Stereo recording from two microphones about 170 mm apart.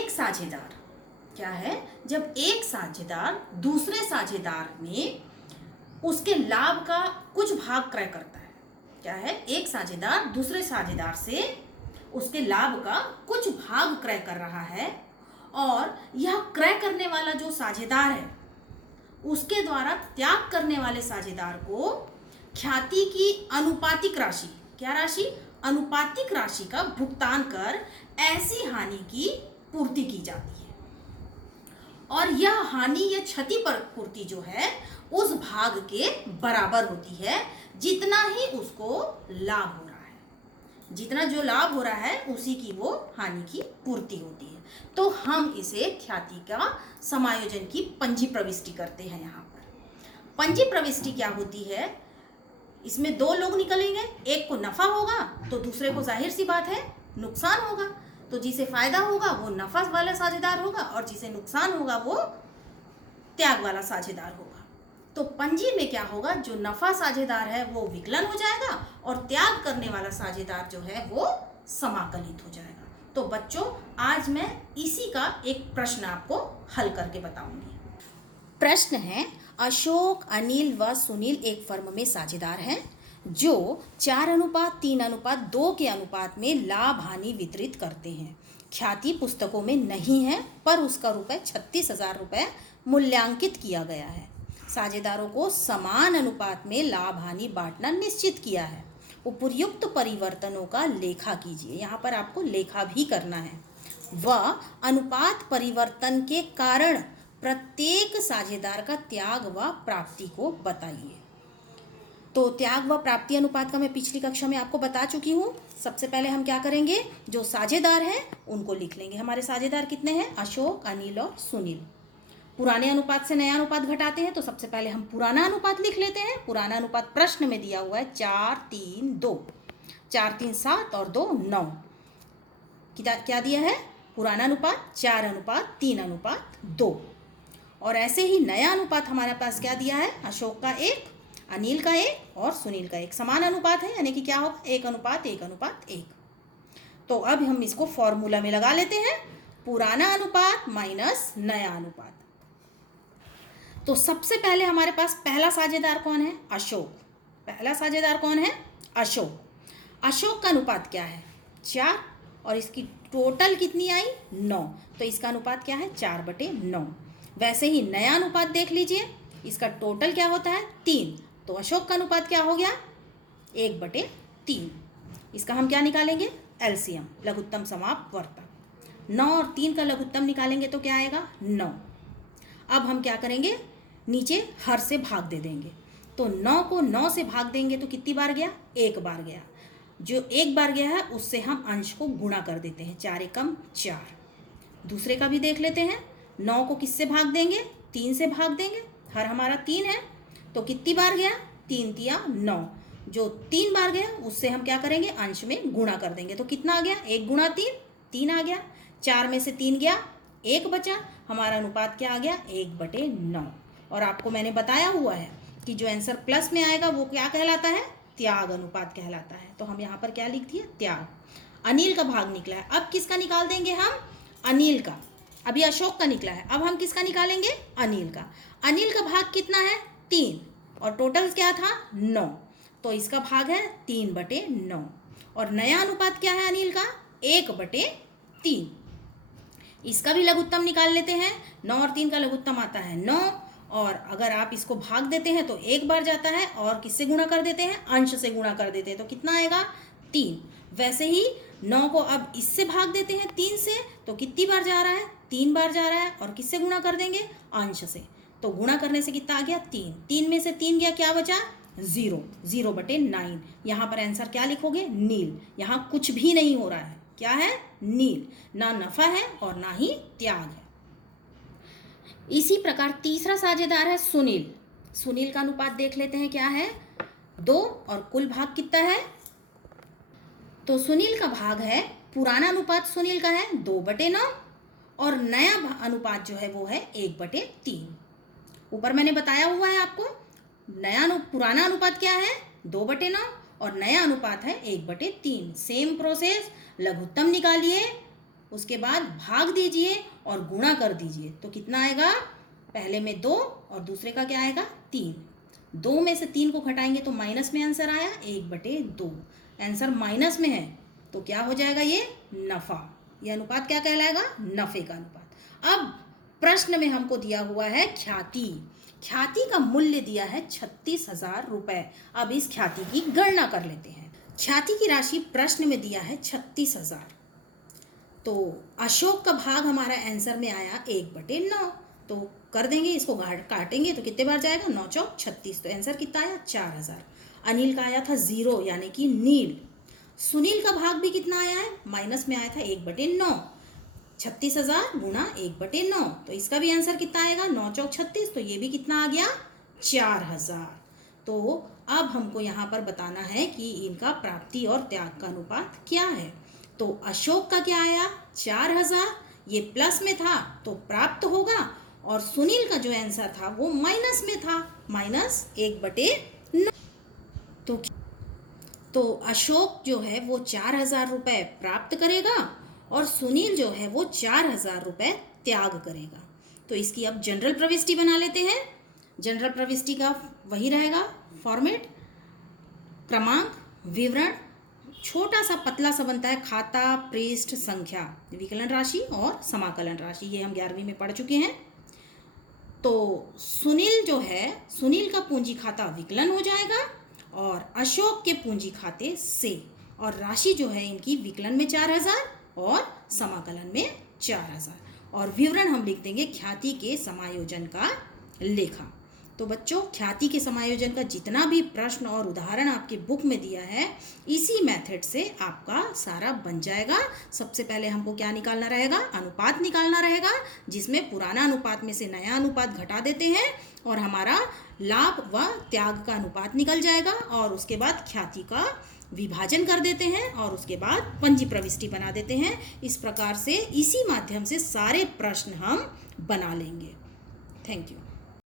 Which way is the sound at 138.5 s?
60° left (ahead or behind).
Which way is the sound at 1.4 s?
Centre (ahead or behind).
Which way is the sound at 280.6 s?
75° left (ahead or behind).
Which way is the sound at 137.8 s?
65° left (ahead or behind).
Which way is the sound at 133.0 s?
65° left (ahead or behind).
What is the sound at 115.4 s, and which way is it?
A woman's voice, 50° left (ahead or behind).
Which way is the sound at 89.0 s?
55° left (ahead or behind).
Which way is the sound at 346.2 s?
55° left (ahead or behind).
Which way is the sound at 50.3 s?
Centre (ahead or behind).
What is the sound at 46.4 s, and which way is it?
A woman's voice, 5° left (ahead or behind).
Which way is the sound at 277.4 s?
60° left (ahead or behind).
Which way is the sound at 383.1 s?
65° left (ahead or behind).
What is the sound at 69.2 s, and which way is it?
A woman's voice, centre (ahead or behind).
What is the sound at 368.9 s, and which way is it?
Speech, 55° left (ahead or behind).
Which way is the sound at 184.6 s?
65° left (ahead or behind).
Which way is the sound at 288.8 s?
70° left (ahead or behind).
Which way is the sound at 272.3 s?
70° left (ahead or behind).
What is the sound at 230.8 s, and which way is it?
A woman's voice, 55° left (ahead or behind).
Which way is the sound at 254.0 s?
60° left (ahead or behind).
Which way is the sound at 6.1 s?
Centre (ahead or behind).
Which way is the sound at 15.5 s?
Centre (ahead or behind).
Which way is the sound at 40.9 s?
Centre (ahead or behind).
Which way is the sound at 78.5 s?
55° left (ahead or behind).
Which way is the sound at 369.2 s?
60° left (ahead or behind).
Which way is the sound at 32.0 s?
5° right (ahead or behind).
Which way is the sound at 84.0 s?
55° left (ahead or behind).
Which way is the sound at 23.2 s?
Centre (ahead or behind).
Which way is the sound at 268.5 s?
60° left (ahead or behind).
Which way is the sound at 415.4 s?
55° left (ahead or behind).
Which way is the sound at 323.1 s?
50° left (ahead or behind).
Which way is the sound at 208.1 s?
60° left (ahead or behind).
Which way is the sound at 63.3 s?
Centre (ahead or behind).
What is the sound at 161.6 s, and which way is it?
A woman's voice, 60° left (ahead or behind).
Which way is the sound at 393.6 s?
60° left (ahead or behind).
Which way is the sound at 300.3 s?
70° left (ahead or behind).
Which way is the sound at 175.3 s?
65° left (ahead or behind).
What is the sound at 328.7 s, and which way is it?
A woman's voice, 55° left (ahead or behind).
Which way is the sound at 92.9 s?
55° left (ahead or behind).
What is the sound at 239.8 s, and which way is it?
A woman's voice, 60° left (ahead or behind).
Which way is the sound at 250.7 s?
60° left (ahead or behind).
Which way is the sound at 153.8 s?
65° left (ahead or behind).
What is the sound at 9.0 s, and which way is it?
A woman's voice, centre (ahead or behind).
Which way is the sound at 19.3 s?
Centre (ahead or behind).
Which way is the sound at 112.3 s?
55° left (ahead or behind).